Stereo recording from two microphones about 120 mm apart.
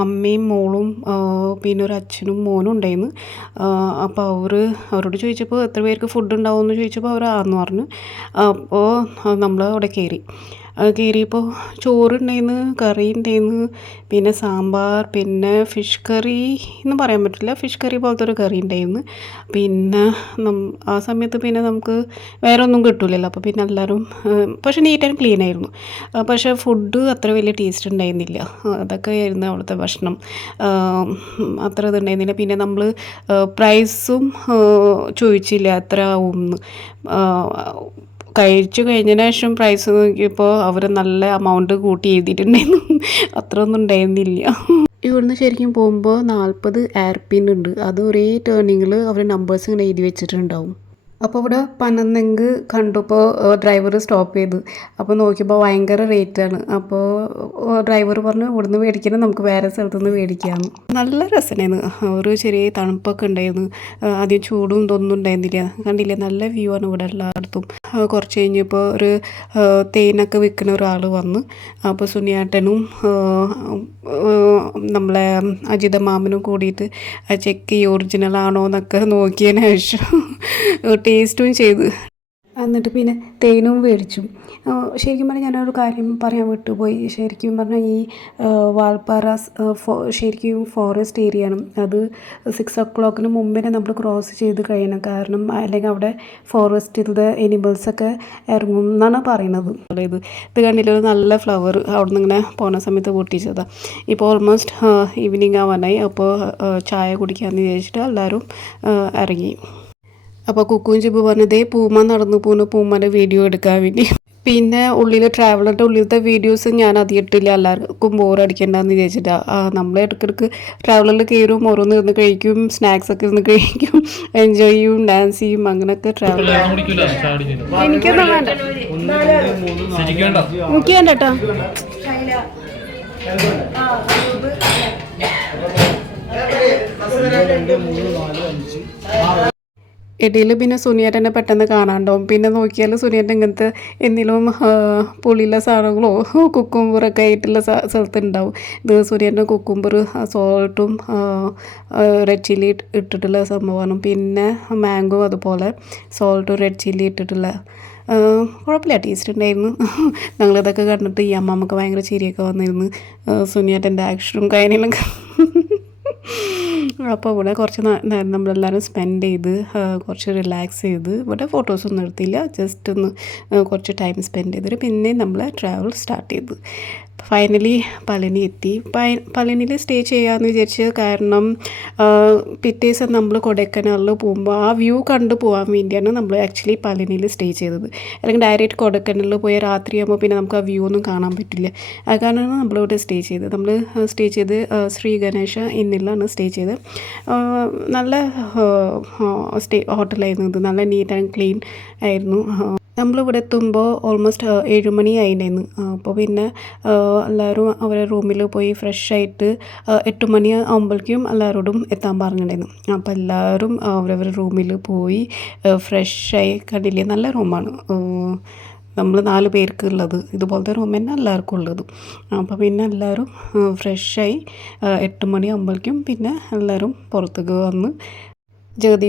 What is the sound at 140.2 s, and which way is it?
A woman's voice, 35° left (ahead or behind).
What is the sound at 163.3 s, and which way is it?
A woman's voice, 40° left (ahead or behind).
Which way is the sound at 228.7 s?
35° left (ahead or behind).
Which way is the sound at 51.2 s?
30° left (ahead or behind).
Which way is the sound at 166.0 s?
Centre (ahead or behind).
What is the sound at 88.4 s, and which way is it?
A woman's voice, 45° left (ahead or behind).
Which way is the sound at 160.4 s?
20° left (ahead or behind).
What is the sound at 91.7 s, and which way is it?
A woman's voice, 20° left (ahead or behind).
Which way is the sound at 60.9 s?
20° left (ahead or behind).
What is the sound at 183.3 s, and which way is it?
Speech, 15° left (ahead or behind).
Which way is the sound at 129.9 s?
70° left (ahead or behind).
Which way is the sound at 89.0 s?
25° left (ahead or behind).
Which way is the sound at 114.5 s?
35° left (ahead or behind).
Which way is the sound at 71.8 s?
20° left (ahead or behind).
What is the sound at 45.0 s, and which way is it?
A woman's voice, 40° left (ahead or behind).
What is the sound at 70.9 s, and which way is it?
Speech, 35° left (ahead or behind).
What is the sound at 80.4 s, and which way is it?
Speech, 15° left (ahead or behind).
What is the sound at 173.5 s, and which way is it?
A woman's voice, 30° left (ahead or behind).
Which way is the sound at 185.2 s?
5° left (ahead or behind).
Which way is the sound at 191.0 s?
25° left (ahead or behind).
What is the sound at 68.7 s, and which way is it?
Speech, 20° left (ahead or behind).